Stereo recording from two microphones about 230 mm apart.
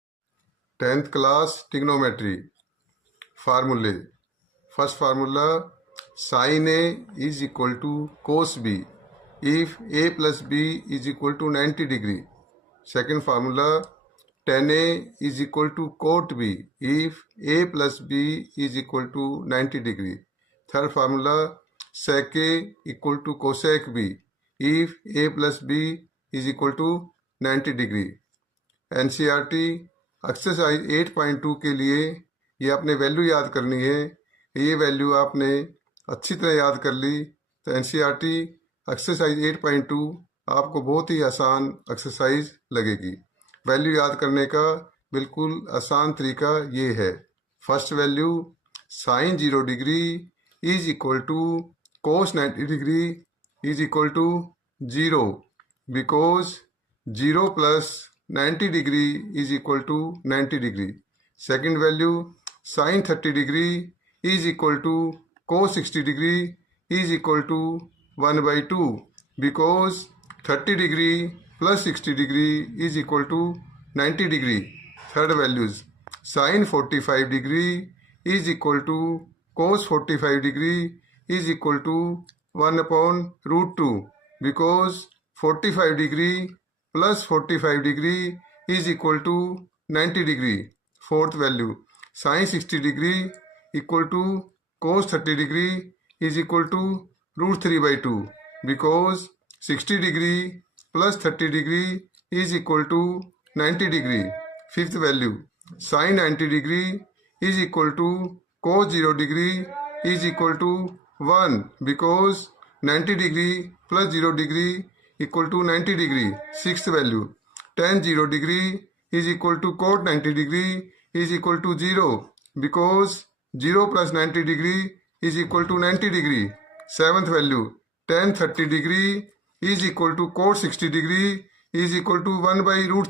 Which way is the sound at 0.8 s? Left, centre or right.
Left.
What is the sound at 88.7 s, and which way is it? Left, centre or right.
Speech, left.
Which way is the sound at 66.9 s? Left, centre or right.
Left.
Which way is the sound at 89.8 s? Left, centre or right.
Left.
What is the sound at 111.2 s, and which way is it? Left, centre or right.
A man's voice, left.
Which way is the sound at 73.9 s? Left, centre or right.
Left.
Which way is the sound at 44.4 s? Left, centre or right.
Left.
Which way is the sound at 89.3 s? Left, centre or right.
Left.